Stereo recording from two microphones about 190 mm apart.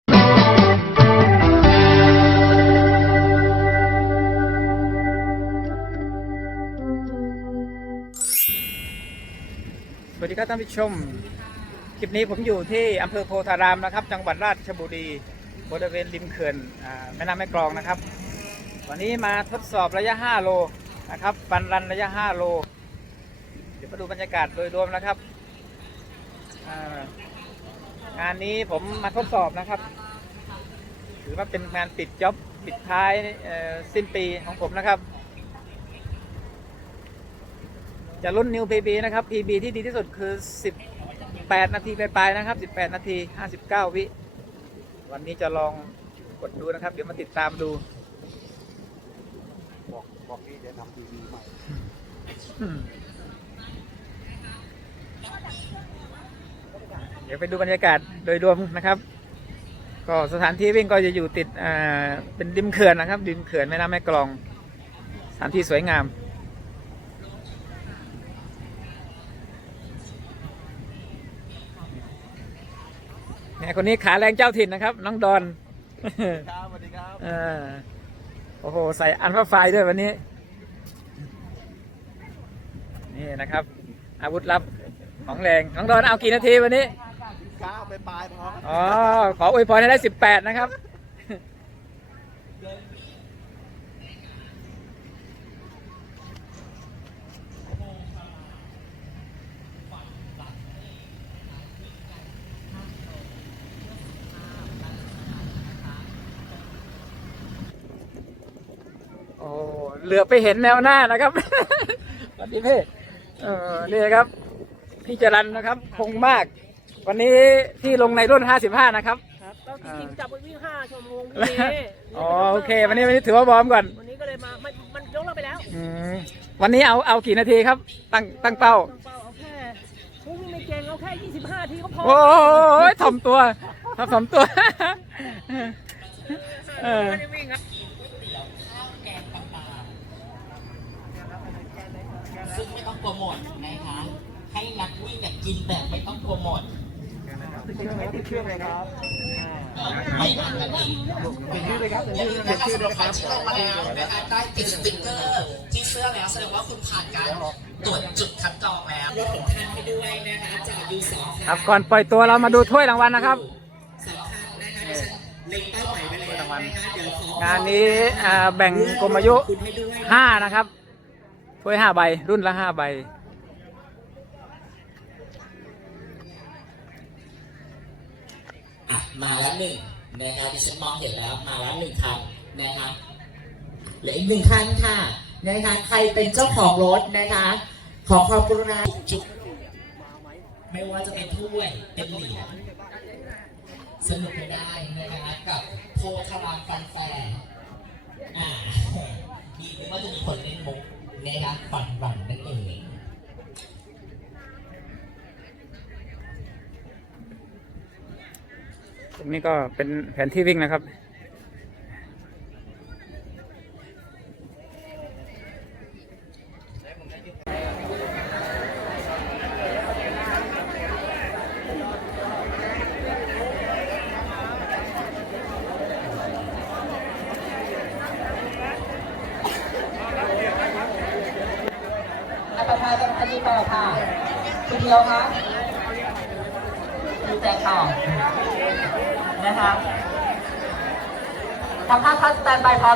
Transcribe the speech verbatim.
สวัสดีครับท่านผู้ชมคลิปนี้ผมอยู่ที่อำเภอโพธารามนะครับจังหวัดราชบุรีบริเวณริมเขื่อนแม่น้ำแม่กลองนะครับวันนี้มาทดสอบระยะห้าโลนะครับฟันรันระยะห้าโลเดี๋ยวมาดูบรรยากาศโดยรวมนะครับงานนี้ผมมาทดสอบนะครับถือว่าเป็นงานปิดจ็อบปิดท้ายสิ้นปีของผมนะครับจะรุ่น New พี บี นะครับ พี บี ที่ดีที่สุดคือสิบแปดนาทีปลายๆนะครับสิบแปดนาทีห้าสิบเก้าวิวันนี้จะลองกดดูนะครับเดี๋ยวมาติดตามดูบอกบอกนี่จะทำ พี บี ใหม่เดี๋ยวไปดูบรรยากาศโดยรวมนะครับก็สถานที่วิ่งก็จะอยู่ติดอ่าเป็นริมเขื่อนนะครับริมเขื่อนแม่น้ำแม่กลองสถานที่สวยงามเนี่ยคนนี้ขาแรงเจ้าถิ่นนะครับน้องดอนครับสวัสดีครับอ่าโอ้โหใส่อัลฟาไฟด้วยวันนี้นี่นะครับอาวุธลับของแรงน้องดอนเอากี่นาทีวันนี้เก้าไปปลายพออ๋อขออวยพรให้ได้สิบแปดนะครับโอ้เหลือไปเห็นแนวหน้านะครับสวัสดีพี่เออนี่ครับพี่จรัญนะครับคงมากวันนี้ที่ลงในรุ่นห้าสิบห้านะครับครับเราจริงๆจับไปวิ่งห้าชั่วโมงวันนี้อ๋อโอเควันนี้วันนี้ถือว่าบอมก่อนวันนี้ก็เลยมามันมันยกเราไปแล้วอืมวันนี้เอาเอากี่นาทีครับตั้งตั้งเป้าตั้งเป้าเอาแค่พวกวิ่งไม่เก่งเอาแค่ยี่สิบห้าทีก็พอโอ้ยถ่อมตัวถ่อมตัวเออซึ่งไม่ต้องโปรโมทนะคะให้นักวิ่งเนี่ยกินแบบไม่ต้องโปรโมทติดเครื่องเลยติดเครื่องเลยครับไม่อ่านกันเองติดชื่อเลยครับติดชื่อเลยครับชื่อมาแล้วนะคะได้ติดสติ๊กเกอร์ที่เสื้อแล้วแสดงว่าคุณผ่านการตรวจจุดคัดกรองแล้วรถของท่านไปด้วยนะคะจากยูสองครับก่อนปล่อยตัวเรามาดูถ้วยรางวัลนะครับสำคัญนะคะเล็งเป้าหมายไปเลยนะคะงานนี้แบ่งกลุ่มอายุห้านะครับถ้วยห้าใบรุ่นละห้าใบมาแล้วหนึ่งนะคะที่ฉันมองเห็นแล้วมาแล้วหนึ่งคันนะคะเหลืออีกหนึ่งคันค่ะนะคะใครเป็นเจ้าของรถนะคะขอความกรุณาจุดไม่ว่าจะเป็นถ้วยเป็นเหรียญสนุกไปได้นะคะกับโพธารามฟันแฟร์อ่าดีหรือว่าจะมีคนเล่นมุกนะครับปั่นปั่นนั่นเองตรงนี้ก็เป็นแผนที่วิ่งนะครับประธานจะคดีต่อค่ะทีเดียวค่ะมีแจกต่อนะคะทำท่าคัสแตนบายพร้อม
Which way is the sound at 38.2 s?
Centre (ahead or behind).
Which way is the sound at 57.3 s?
10° right (ahead or behind).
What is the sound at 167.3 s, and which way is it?
A man's voice, 10° right (ahead or behind).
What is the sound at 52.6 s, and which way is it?
Speech, 5° right (ahead or behind).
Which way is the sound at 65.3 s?
Centre (ahead or behind).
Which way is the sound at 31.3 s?
Centre (ahead or behind).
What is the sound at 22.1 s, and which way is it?
Speech, centre (ahead or behind).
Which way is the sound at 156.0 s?
50° left (ahead or behind).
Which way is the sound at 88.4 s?
Centre (ahead or behind).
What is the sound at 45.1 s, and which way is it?
Speech, centre (ahead or behind).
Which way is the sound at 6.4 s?
5° right (ahead or behind).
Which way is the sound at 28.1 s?
Centre (ahead or behind).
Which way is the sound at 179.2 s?
25° right (ahead or behind).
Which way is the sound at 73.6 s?
5° right (ahead or behind).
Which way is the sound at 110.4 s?
5° right (ahead or behind).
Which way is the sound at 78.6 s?
15° right (ahead or behind).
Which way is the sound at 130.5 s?
Centre (ahead or behind).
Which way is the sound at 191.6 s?
45° left (ahead or behind).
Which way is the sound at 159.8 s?
50° right (ahead or behind).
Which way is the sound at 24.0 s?
5° left (ahead or behind).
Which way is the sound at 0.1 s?
Centre (ahead or behind).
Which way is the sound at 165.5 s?
60° right (ahead or behind).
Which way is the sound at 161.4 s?
5° right (ahead or behind).